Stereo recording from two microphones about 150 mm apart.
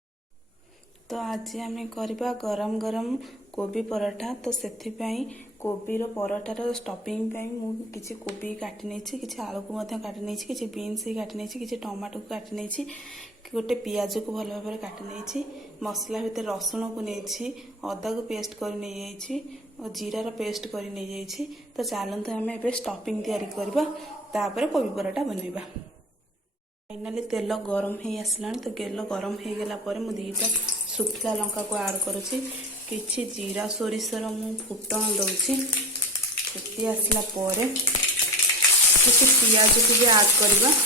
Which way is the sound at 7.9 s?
20° left (ahead or behind).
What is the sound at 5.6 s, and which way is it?
Speech, 15° left (ahead or behind).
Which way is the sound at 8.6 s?
Centre (ahead or behind).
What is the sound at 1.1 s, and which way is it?
Speech, centre (ahead or behind).